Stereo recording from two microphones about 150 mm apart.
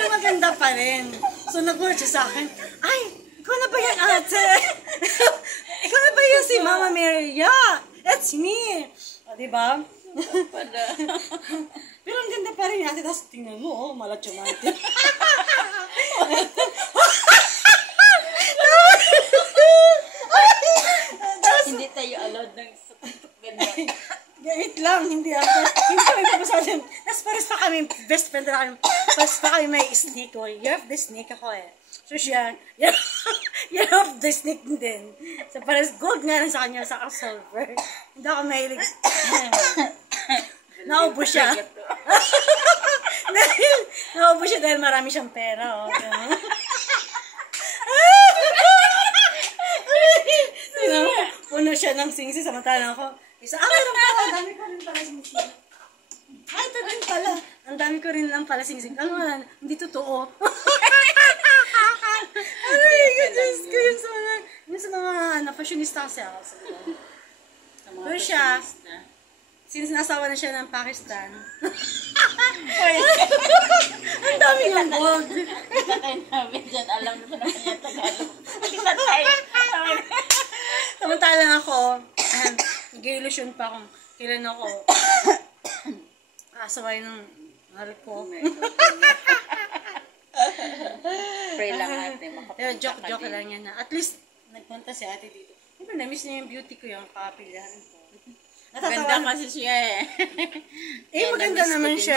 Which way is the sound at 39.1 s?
5° right (ahead or behind).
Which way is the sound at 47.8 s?
15° left (ahead or behind).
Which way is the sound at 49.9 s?
5° left (ahead or behind).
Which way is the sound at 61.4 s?
15° left (ahead or behind).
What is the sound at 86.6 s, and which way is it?
A woman's voice, 20° left (ahead or behind).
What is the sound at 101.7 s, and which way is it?
A woman's voice, 20° left (ahead or behind).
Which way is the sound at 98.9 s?
5° left (ahead or behind).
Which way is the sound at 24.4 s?
15° left (ahead or behind).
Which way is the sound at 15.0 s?
15° left (ahead or behind).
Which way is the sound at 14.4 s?
5° left (ahead or behind).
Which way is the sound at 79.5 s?
5° left (ahead or behind).